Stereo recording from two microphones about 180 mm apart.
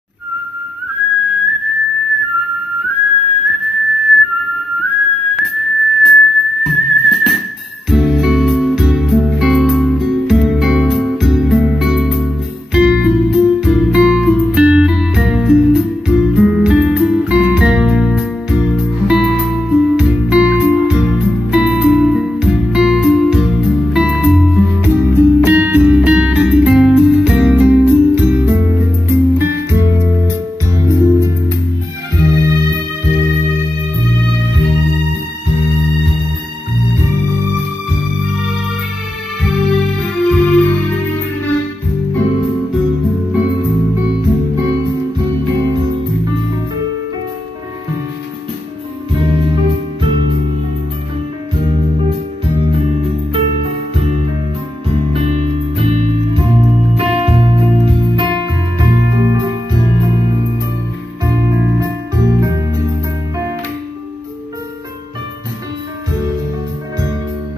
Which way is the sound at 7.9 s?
5° right (ahead or behind).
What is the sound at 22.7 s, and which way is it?
Music, centre (ahead or behind).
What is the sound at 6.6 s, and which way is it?
Whistling, centre (ahead or behind).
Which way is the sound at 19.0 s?
5° right (ahead or behind).